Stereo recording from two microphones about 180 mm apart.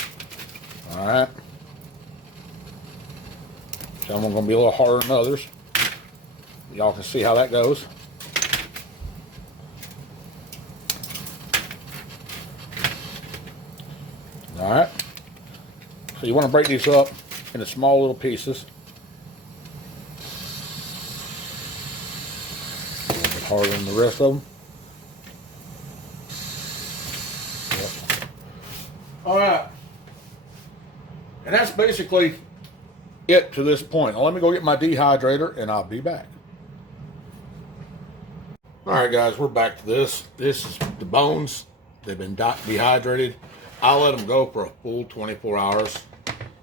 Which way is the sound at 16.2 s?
30° left (ahead or behind).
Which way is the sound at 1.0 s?
30° left (ahead or behind).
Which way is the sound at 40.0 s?
40° left (ahead or behind).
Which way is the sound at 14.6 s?
30° left (ahead or behind).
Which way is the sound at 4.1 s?
30° left (ahead or behind).